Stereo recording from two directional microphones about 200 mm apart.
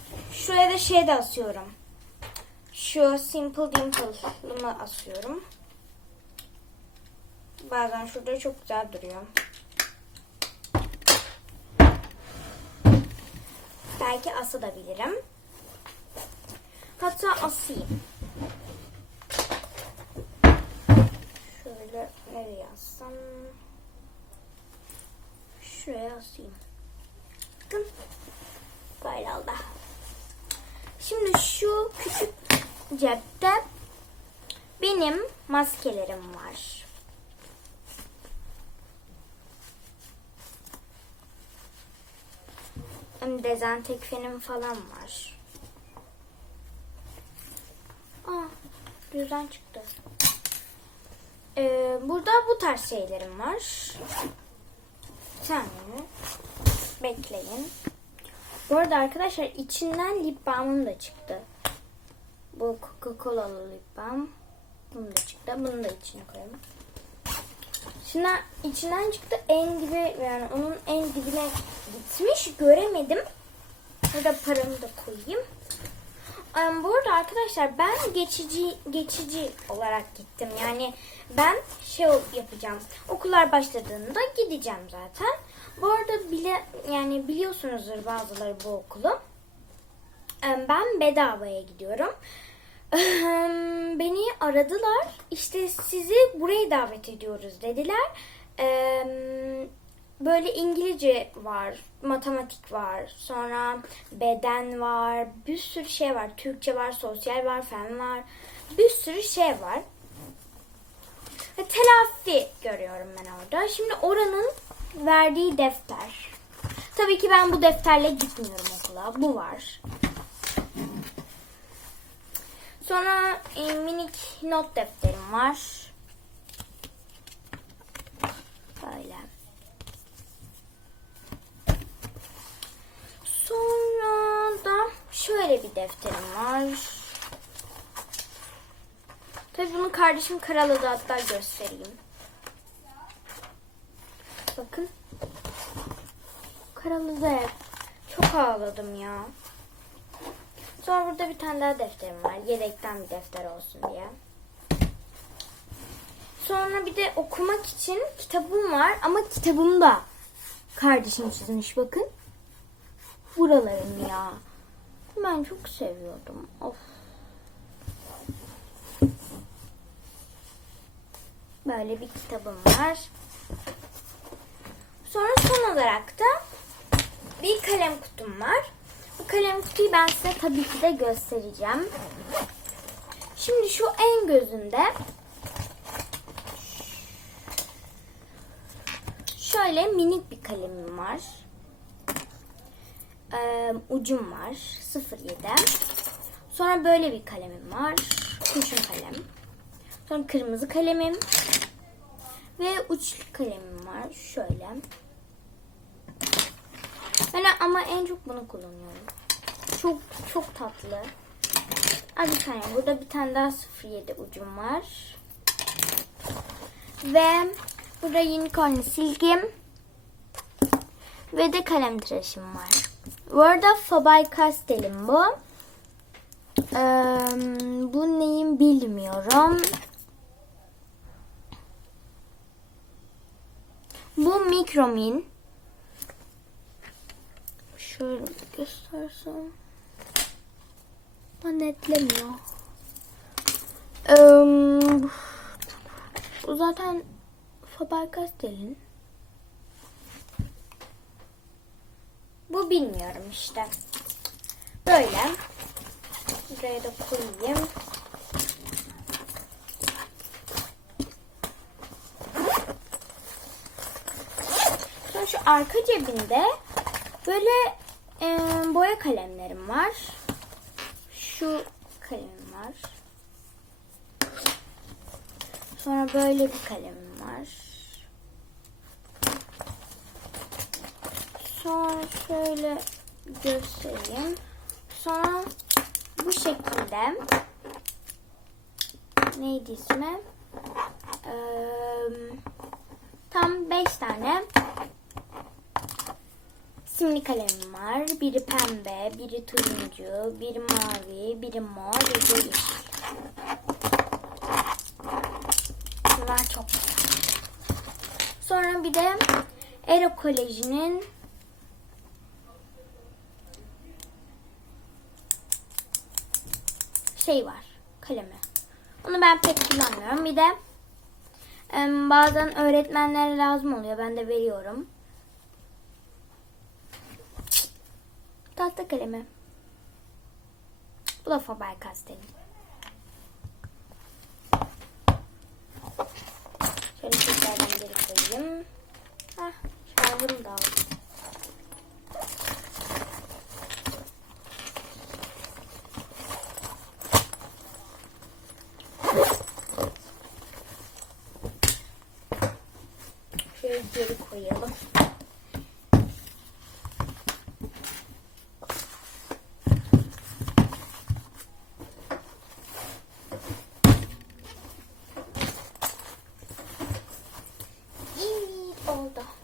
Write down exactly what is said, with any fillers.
Şuraya da şey de asıyorum. Şu Simple Dimple'ımı asıyorum. Bazen şurada çok güzel duruyor. Belki asabilirim. Hatta asayım. Şöyle nereye assam? Şuraya asayım. Bakın. Böyle oldu. Şimdi şu küçük cepte benim maskelerim var. Dezenfektanım falan var. Aa, düzen çıktı. Ee, burada bu tarz şeylerim var. Bir tane. Bekleyin. Bu arada arkadaşlar içinden lip balmım da çıktı. Bu Coca-Cola'lı lip balm. Bunu da çıktı. Bunu da içine koyalım. Şimdi içinden çıktı. En dibi, yani onun en dibine gitmiş. Göremedim. Burada paramı da koyayım. Um, bu arada arkadaşlar ben geçici geçici olarak gittim. Yani ben şey yapacağım. Okullar başladığında gideceğim zaten. Bu arada bile yani biliyorsunuzdur bazıları bu okulu. Um, ben bedavaya gidiyorum. Um, beni aradılar. İşte sizi buraya davet ediyoruz dediler. Um, Böyle İngilizce var, matematik var, sonra beden var, bir sürü şey var. Türkçe var, sosyal var, fen var. Bir sürü şey var. Ve telafi görüyorum ben orada. Şimdi oranın verdiği defter. Tabii ki ben bu defterle gitmiyorum okula. Bu var. Sonra e, minik not defterim var. Böyle. Sonra da şöyle bir defterim var. Tabii bunu kardeşim karaladı, hatta göstereyim. Bakın. Karaladı hep. Çok ağladım ya. Sonra burada bir tane daha defterim var. Yedekten bir defter olsun diye. Sonra bir de okumak için kitabım var. Ama kitabım da kardeşim çizmiş, bakın. Buralarım ya. Ben çok seviyordum. Of. Böyle bir kitabım var. Sonra son olarak da bir kalem kutum var. Bu kalem kutuyu ben size tabii ki de göstereceğim. Şimdi şu en gözünde şöyle minik bir kalemim var. Ee, ucum var. sıfır yedi. Sonra böyle bir kalemim var. Kurşun kalem. Sonra kırmızı kalemim. Ve uçlu kalemim var. Şöyle. Ben ama en çok bunu kullanıyorum. Çok çok tatlı. Az bir tane. Burada bir tane daha sıfır yedi ucum var. Ve burada unicorn silgim. Ve de kalem tıraşım var. Bu arada Faber-Castell'im bu. Ee, bu neyin bilmiyorum. Bu Micromin. Şöyle göstersem. Netlemiyor. Ee, bu zaten Faber-Castell'in. Bu bilmiyorum işte. Böyle. Buraya da koyayım. Sonra şu arka cebinde böyle e, boya kalemlerim var. Şu kalemim var. Sonra böyle bir kalemim var. Sonra şöyle göstereyim. Sonra bu şekilde neydi ismi? Ee, tam beş tane simli kalemim var. Biri pembe, biri turuncu, biri mavi, biri mor, biri yeşil. Bunlar çok güzel. Sonra bir de Aero Koleji'nin şey var, kalemi. Onu ben pek kullanmıyorum. Bir de e, bazen öğretmenlere lazım oluyor. Ben de veriyorum. Tahta kalemi. Bu da Faber-Castell'in. Şöyle tekrardan geri koyayım. Hah, şarjım da aldım. Şöyle geri koyalım.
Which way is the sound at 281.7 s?
15° right (ahead or behind).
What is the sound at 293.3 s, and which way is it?
Chopping, 5° left (ahead or behind).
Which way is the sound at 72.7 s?
5° left (ahead or behind).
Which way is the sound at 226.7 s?
10° left (ahead or behind).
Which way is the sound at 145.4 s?
10° left (ahead or behind).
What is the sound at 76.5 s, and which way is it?
A child's voice, 5° left (ahead or behind).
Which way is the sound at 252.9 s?
5° left (ahead or behind).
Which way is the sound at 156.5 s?
Centre (ahead or behind).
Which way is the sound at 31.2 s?
15° left (ahead or behind).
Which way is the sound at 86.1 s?
5° left (ahead or behind).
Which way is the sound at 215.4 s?
40° left (ahead or behind).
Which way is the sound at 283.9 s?
15° right (ahead or behind).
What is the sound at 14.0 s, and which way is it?
A woman's voice, 10° left (ahead or behind).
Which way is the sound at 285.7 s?
Centre (ahead or behind).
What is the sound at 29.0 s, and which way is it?
Speech, 10° left (ahead or behind).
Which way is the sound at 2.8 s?
Centre (ahead or behind).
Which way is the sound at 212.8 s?
Centre (ahead or behind).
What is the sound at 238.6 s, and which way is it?
Speech, 5° left (ahead or behind).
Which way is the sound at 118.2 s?
15° left (ahead or behind).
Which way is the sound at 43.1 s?
5° left (ahead or behind).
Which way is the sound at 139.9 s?
5° left (ahead or behind).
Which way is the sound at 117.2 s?
5° left (ahead or behind).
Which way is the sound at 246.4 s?
5° left (ahead or behind).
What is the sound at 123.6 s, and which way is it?
Child singing, centre (ahead or behind).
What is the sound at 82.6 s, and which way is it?
A child's voice, centre (ahead or behind).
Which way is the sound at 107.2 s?
Centre (ahead or behind).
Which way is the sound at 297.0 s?
5° left (ahead or behind).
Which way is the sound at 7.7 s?
5° left (ahead or behind).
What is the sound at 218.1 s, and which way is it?
A child's voice, centre (ahead or behind).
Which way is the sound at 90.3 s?
5° left (ahead or behind).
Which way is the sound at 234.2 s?
Centre (ahead or behind).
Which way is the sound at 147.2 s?
Centre (ahead or behind).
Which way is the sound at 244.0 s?
Centre (ahead or behind).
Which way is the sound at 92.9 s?
5° left (ahead or behind).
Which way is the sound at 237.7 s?
10° right (ahead or behind).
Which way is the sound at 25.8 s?
5° left (ahead or behind).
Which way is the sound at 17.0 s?
5° left (ahead or behind).